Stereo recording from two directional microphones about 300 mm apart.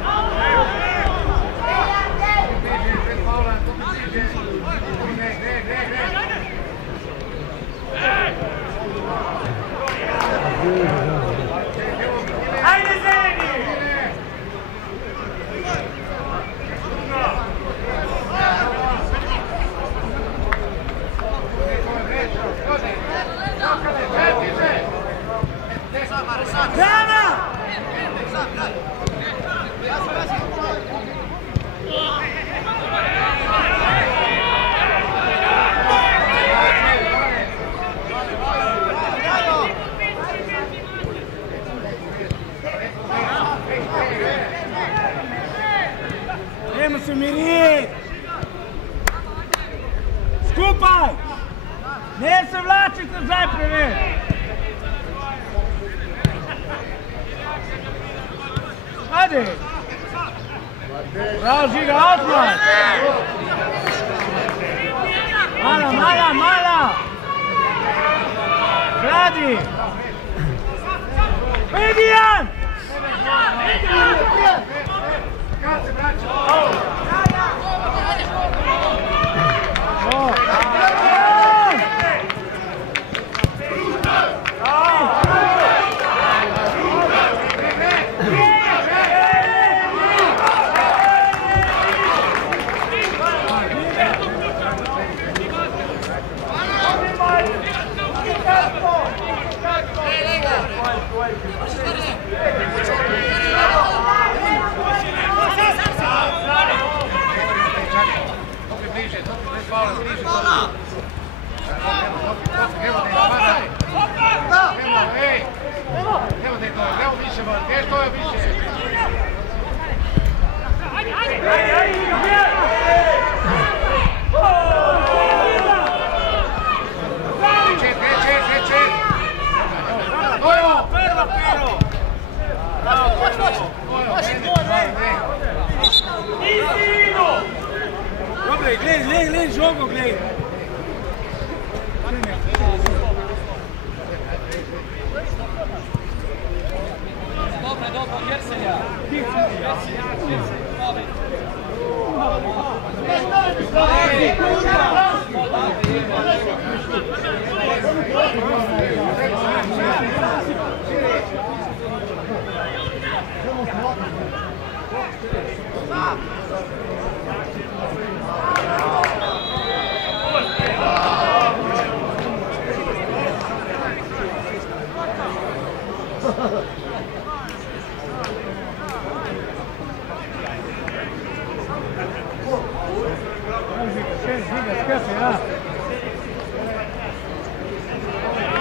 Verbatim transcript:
Idemo se miriti! Skupaj! Ne se vlačite zdaj preveč! Ajde! Bravo, Žiga, outman! Mala, mala, mala! Radi! Medijan! Dobre, gledaj, gledaj, gledaj, žogo gledaj. Dobre, dobro, Jersenja. Dobre. Žiga, žiga, skače, ja.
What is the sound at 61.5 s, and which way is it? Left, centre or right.
A man's voice, centre.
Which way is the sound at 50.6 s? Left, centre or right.
Left.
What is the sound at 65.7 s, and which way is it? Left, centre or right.
Speech, centre.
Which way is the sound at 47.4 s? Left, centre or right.
Left.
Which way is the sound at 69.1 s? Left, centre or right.
Centre.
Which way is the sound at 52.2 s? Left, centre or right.
Centre.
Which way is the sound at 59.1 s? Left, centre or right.
Centre.